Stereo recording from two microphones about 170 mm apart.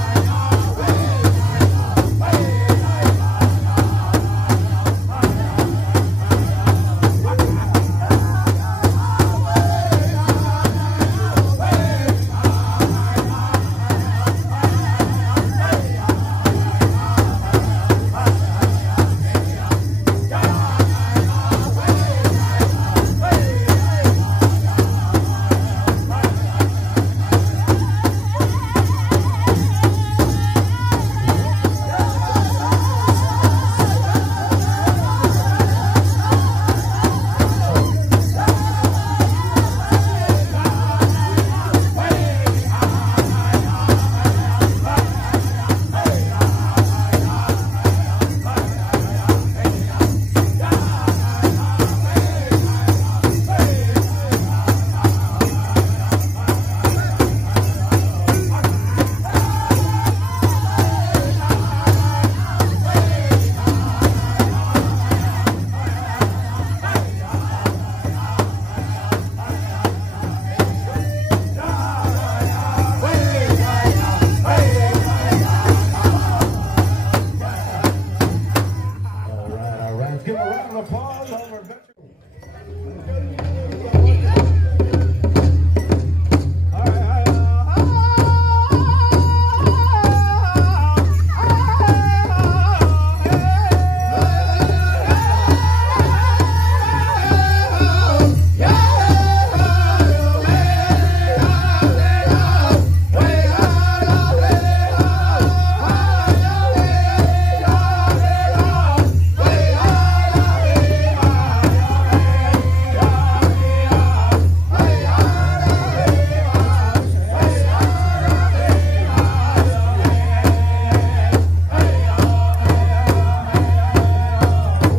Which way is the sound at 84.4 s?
60° left (ahead or behind).